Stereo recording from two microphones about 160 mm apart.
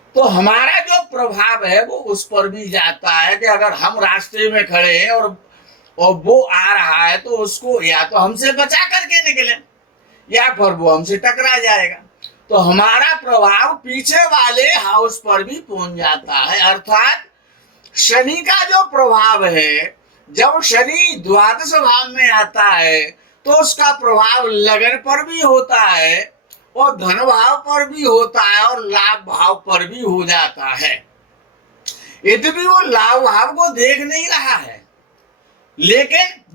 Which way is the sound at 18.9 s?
65° left (ahead or behind).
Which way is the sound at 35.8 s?
70° left (ahead or behind).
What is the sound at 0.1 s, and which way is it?
A man's voice, 65° left (ahead or behind).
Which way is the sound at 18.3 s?
65° left (ahead or behind).